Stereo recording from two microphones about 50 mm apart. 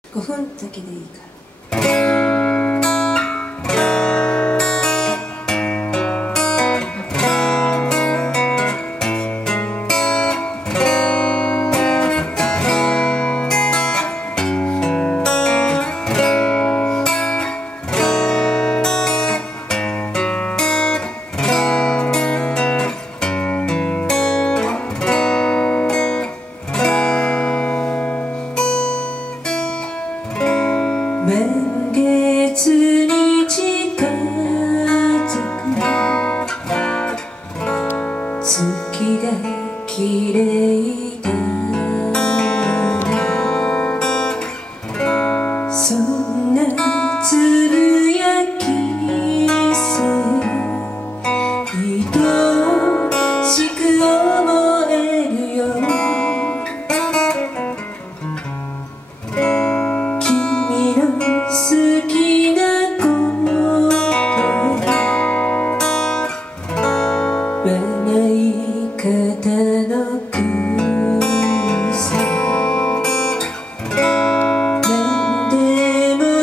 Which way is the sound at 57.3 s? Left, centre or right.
Left.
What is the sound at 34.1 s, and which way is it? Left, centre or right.
Music, left.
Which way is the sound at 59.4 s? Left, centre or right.
Centre.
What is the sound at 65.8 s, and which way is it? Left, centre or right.
Music, centre.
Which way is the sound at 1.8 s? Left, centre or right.
Centre.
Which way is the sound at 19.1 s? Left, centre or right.
Centre.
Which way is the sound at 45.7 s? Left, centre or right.
Centre.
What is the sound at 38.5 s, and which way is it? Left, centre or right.
Music, centre.